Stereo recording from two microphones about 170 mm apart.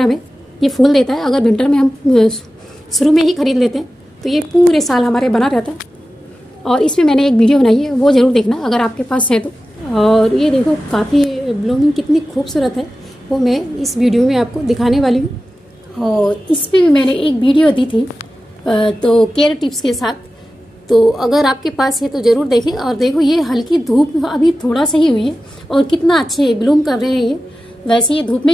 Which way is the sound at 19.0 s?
5° left (ahead or behind).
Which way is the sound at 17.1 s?
30° left (ahead or behind).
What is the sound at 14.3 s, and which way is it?
A woman's voice, centre (ahead or behind).